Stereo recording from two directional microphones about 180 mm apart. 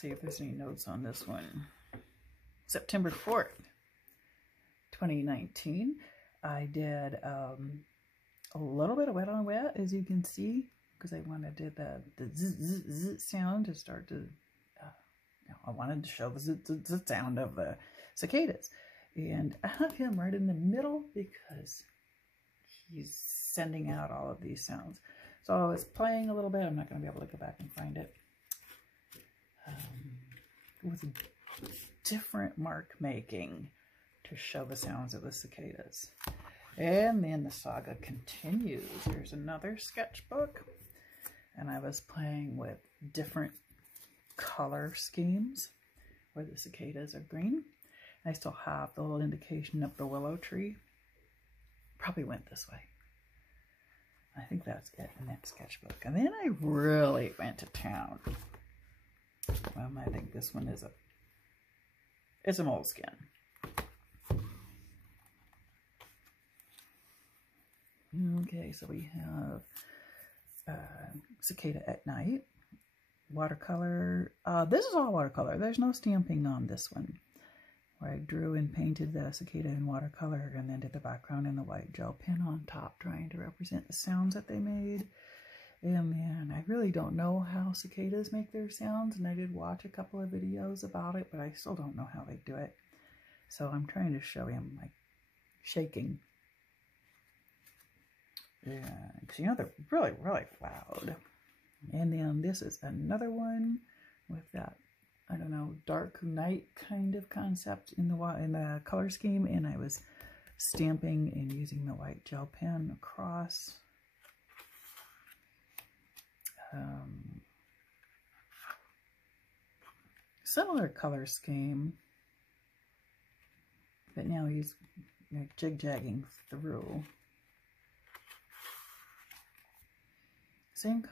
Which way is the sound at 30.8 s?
35° left (ahead or behind).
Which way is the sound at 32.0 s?
15° left (ahead or behind).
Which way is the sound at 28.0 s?
35° left (ahead or behind).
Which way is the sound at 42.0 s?
10° left (ahead or behind).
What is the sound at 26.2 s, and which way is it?
Speech, 35° left (ahead or behind).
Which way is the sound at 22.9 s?
10° left (ahead or behind).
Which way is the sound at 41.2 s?
20° left (ahead or behind).